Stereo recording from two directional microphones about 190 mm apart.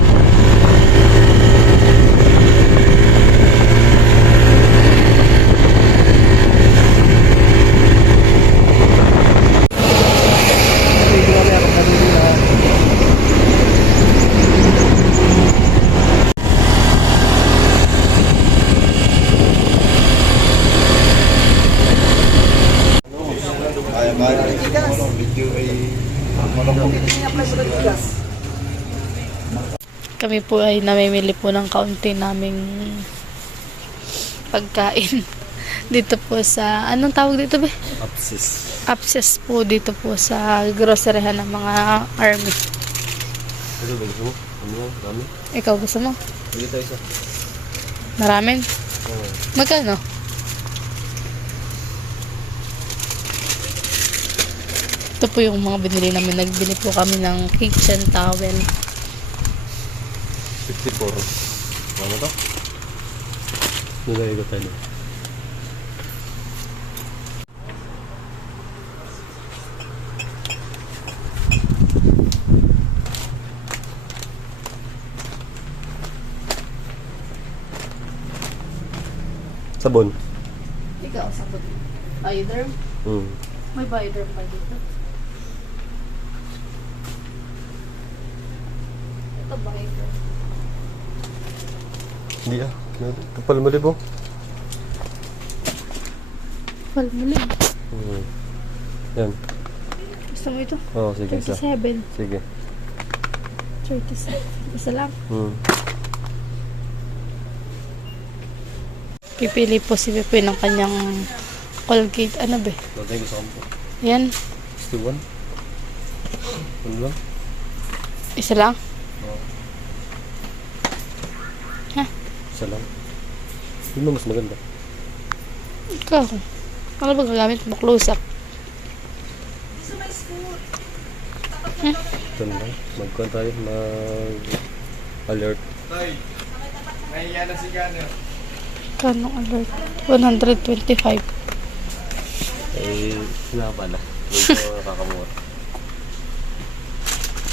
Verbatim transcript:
Kami po ay namimili po ng kaunti naming pagkain dito po sa, anong tawag dito ba? Apsis. Apsis po dito po sa groceryhan ng mga army. Ano ba gusto mo? Ano mo? Marami? Ikaw gusto mo? Bili tayo isa. Maraming? Oo. Magkano? Ito po yung mga binili namin. Nagbili po kami ng kitchen towel. fifty-four. Ano to? Nagay ko tayo. Sabon. Ikaw, sabon. Biderm? Hmm. May biderm ba dito? Ito biderm. Hindi ah. Kapal malib oh. Kapal malib? Hmm. Yan. Gusto mo ito? Oo, oh, sige. thirty-seven. Isa. Sige. thirty-seven. Isa lang? Hmm. Pipili po si Pepe ng kanyang Colgate. Ano ba? Lagay ko sa kampo. Yan. sixty-one. Ano lang? Isa lang? Oo. Ha? Isa lang. Hindi mo mas maganda. Ikaw. Ano ba gagamit mo? Close up. Gusto may school. Hmm? Ito na lang. Mag-con tayo. Mag-alert. Nahiya na si Gano. Kanong alert? one twenty-five. Eh, wala pala. Medyo nakakamura.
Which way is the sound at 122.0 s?
5° right (ahead or behind).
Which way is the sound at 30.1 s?
Centre (ahead or behind).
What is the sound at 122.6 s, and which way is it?
Speech, 15° left (ahead or behind).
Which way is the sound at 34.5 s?
5° right (ahead or behind).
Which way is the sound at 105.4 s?
10° right (ahead or behind).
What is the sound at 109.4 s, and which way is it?
Speech, centre (ahead or behind).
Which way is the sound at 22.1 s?
20° right (ahead or behind).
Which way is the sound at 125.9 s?
5° left (ahead or behind).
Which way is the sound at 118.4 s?
5° right (ahead or behind).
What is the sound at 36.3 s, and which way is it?
Speech, 5° left (ahead or behind).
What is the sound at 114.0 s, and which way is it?
Speech, 10° right (ahead or behind).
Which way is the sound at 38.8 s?
Centre (ahead or behind).